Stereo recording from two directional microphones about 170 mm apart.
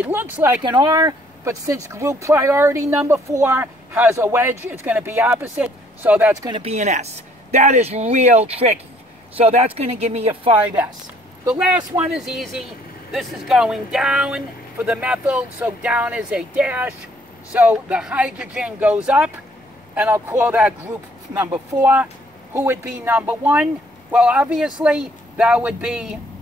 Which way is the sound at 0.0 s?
15° right (ahead or behind).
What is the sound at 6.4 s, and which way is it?
Speech, 25° right (ahead or behind).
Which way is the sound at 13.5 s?
Centre (ahead or behind).